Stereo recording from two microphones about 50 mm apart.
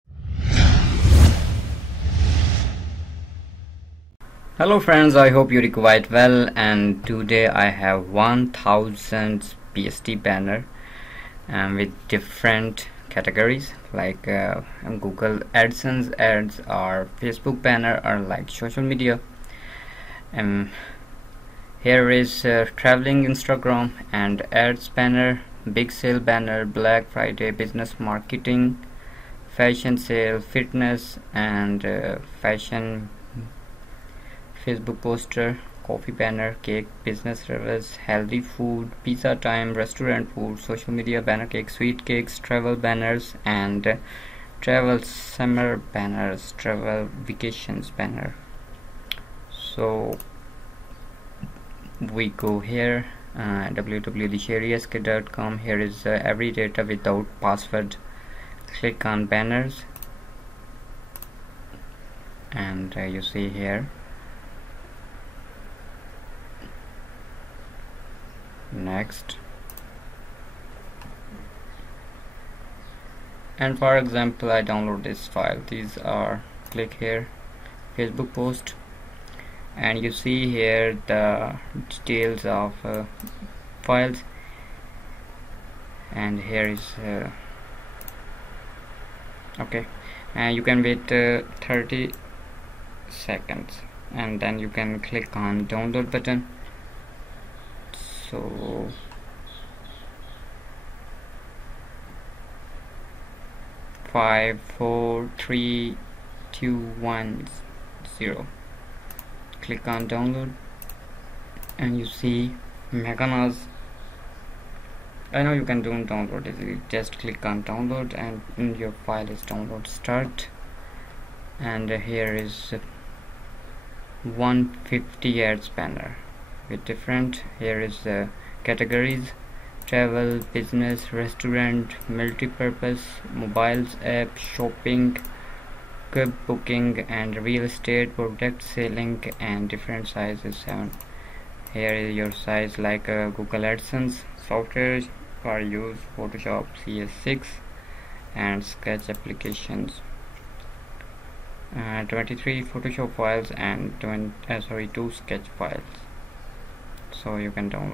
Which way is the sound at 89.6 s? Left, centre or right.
Centre.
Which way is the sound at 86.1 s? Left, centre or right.
Centre.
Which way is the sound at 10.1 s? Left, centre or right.
Centre.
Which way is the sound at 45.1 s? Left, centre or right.
Centre.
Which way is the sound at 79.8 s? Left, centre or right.
Centre.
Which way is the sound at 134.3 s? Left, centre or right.
Right.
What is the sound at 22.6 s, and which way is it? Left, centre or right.
Speech, centre.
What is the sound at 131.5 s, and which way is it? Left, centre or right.
Speech, centre.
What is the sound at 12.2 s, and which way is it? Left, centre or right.
Speech, centre.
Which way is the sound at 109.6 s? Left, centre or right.
Centre.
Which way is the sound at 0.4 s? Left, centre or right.
Centre.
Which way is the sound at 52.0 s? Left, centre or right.
Centre.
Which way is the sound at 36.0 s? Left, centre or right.
Centre.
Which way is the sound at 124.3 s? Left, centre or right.
Centre.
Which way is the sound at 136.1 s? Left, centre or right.
Centre.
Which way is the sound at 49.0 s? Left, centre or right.
Centre.